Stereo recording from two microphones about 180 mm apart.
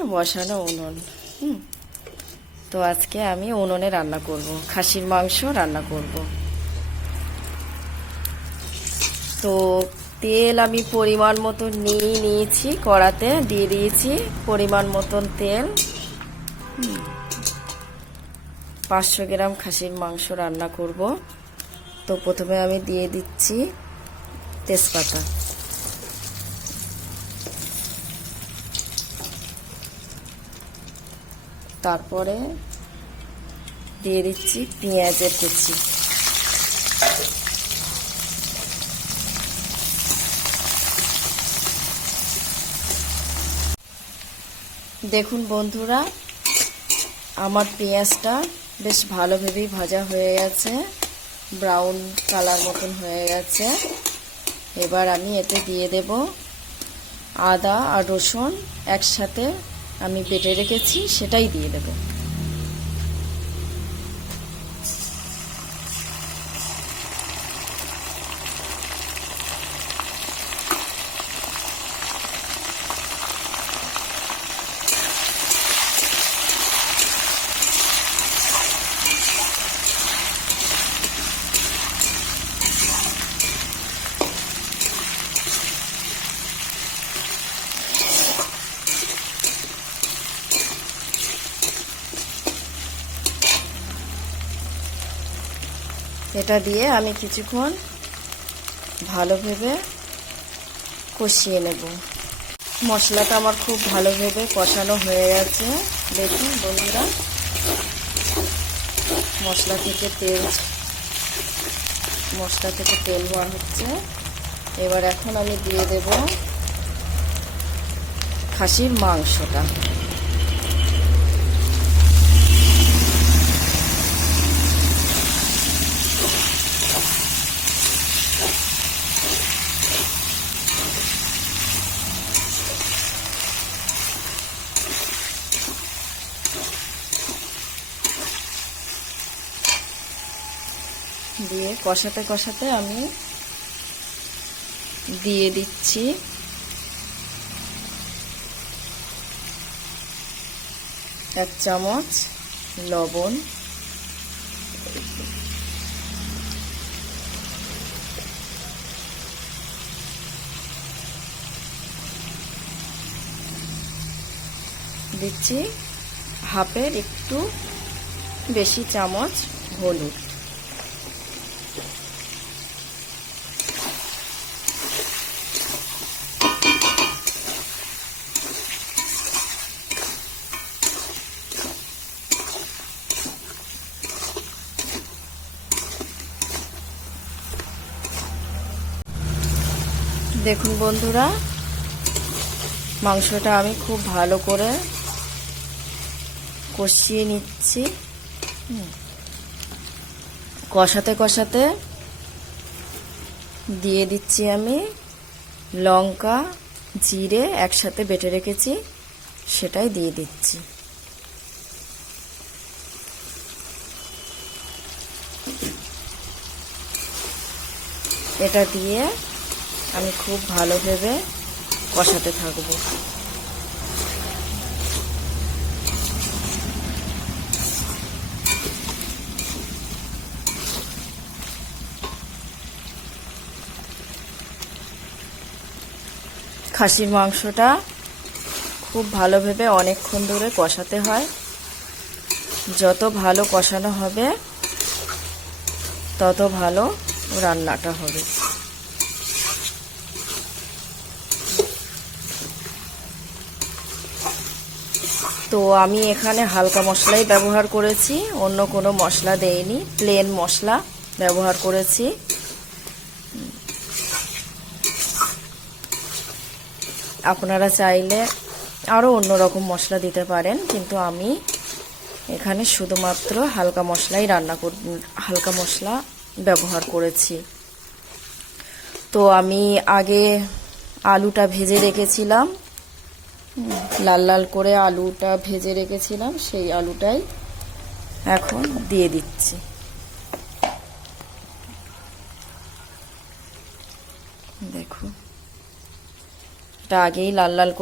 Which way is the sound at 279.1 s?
5° right (ahead or behind).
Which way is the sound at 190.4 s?
10° right (ahead or behind).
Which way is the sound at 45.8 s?
25° right (ahead or behind).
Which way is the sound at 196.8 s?
10° right (ahead or behind).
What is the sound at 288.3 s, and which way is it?
A woman's voice, 15° right (ahead or behind).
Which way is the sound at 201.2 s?
25° right (ahead or behind).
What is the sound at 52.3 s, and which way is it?
A woman's voice, 20° right (ahead or behind).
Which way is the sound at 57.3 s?
25° right (ahead or behind).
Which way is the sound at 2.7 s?
5° right (ahead or behind).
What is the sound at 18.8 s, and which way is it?
Speech, 10° right (ahead or behind).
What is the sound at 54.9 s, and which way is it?
A woman's voice, 20° right (ahead or behind).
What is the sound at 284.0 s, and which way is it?
Speech, 25° right (ahead or behind).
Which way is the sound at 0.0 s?
Centre (ahead or behind).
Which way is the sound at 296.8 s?
5° right (ahead or behind).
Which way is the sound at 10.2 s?
10° right (ahead or behind).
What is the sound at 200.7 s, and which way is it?
Speech, 10° right (ahead or behind).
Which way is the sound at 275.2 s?
5° right (ahead or behind).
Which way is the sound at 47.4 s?
20° right (ahead or behind).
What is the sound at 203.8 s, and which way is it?
Stir, 20° right (ahead or behind).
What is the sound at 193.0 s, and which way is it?
Stir, 10° right (ahead or behind).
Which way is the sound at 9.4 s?
Centre (ahead or behind).